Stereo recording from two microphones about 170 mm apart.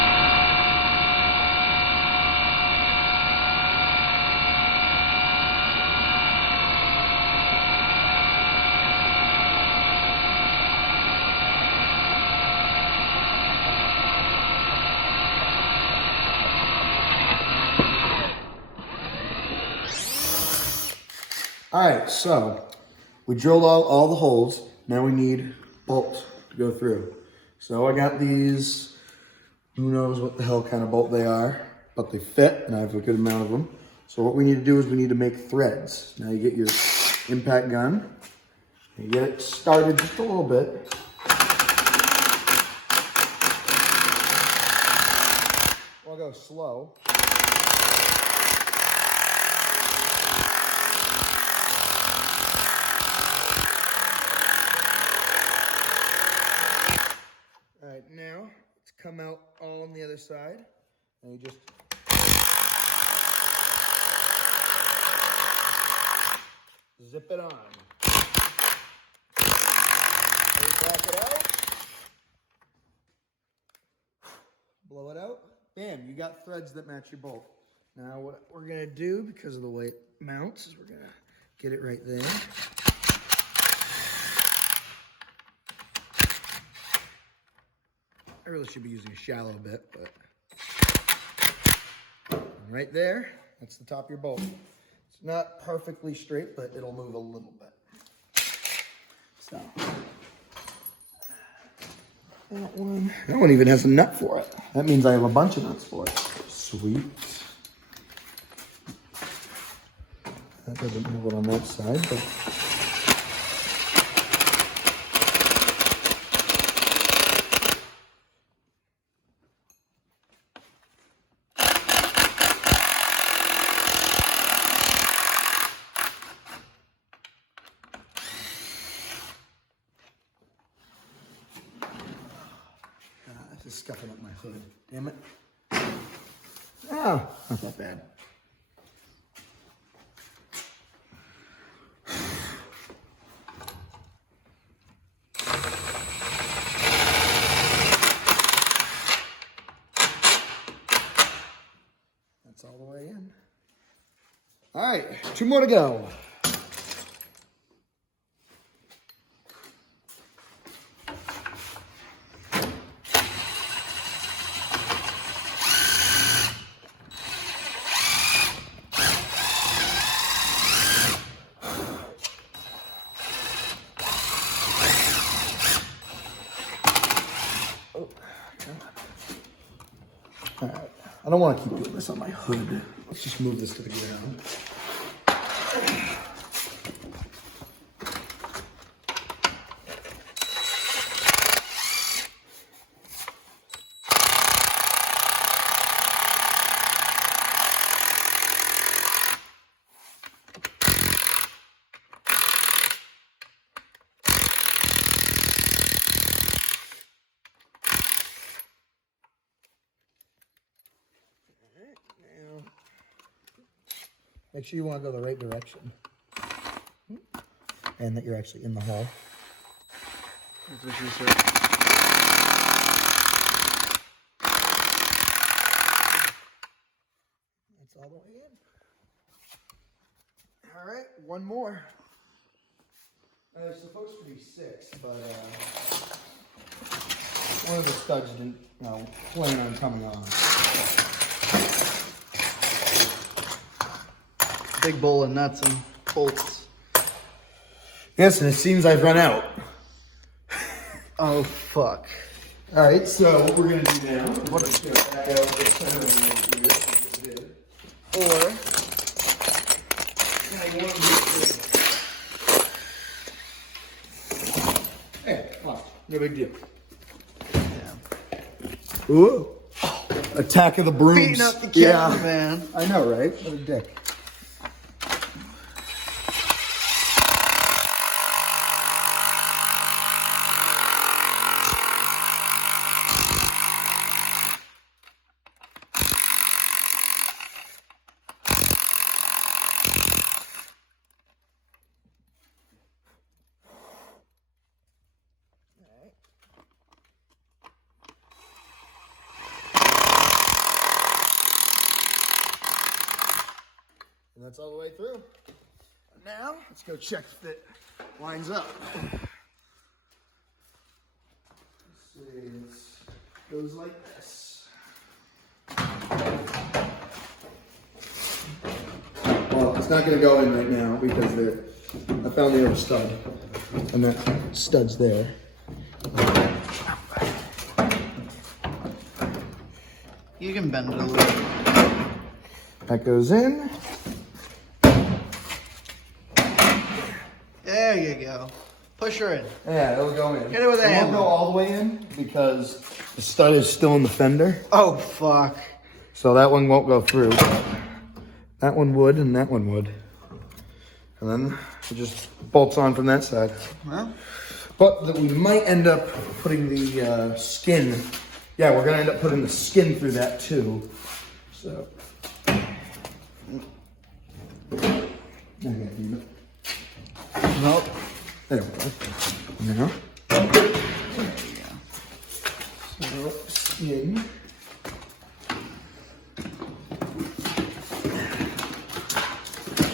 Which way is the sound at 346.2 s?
10° left (ahead or behind).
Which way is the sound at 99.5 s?
5° right (ahead or behind).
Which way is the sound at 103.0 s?
65° right (ahead or behind).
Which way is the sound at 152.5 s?
15° right (ahead or behind).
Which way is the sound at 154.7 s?
30° right (ahead or behind).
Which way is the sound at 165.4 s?
15° left (ahead or behind).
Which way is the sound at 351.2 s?
Centre (ahead or behind).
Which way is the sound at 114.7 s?
15° right (ahead or behind).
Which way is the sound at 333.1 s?
15° right (ahead or behind).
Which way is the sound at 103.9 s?
35° right (ahead or behind).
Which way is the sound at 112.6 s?
15° right (ahead or behind).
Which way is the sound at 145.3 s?
Centre (ahead or behind).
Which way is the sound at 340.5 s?
10° right (ahead or behind).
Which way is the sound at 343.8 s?
Centre (ahead or behind).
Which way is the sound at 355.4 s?
40° left (ahead or behind).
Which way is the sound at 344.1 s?
20° left (ahead or behind).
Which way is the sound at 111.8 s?
15° right (ahead or behind).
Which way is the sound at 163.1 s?
15° left (ahead or behind).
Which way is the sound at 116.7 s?
Centre (ahead or behind).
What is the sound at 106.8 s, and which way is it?
Speech, 40° right (ahead or behind).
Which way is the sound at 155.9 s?
Centre (ahead or behind).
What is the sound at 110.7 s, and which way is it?
Speech, centre (ahead or behind).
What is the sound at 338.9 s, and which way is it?
Speech, centre (ahead or behind).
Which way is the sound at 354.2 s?
5° left (ahead or behind).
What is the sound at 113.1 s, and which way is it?
Vehicle, 10° right (ahead or behind).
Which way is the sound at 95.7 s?
15° right (ahead or behind).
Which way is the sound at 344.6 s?
5° right (ahead or behind).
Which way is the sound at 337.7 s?
Centre (ahead or behind).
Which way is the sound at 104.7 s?
20° right (ahead or behind).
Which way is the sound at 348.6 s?
15° left (ahead or behind).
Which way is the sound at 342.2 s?
30° right (ahead or behind).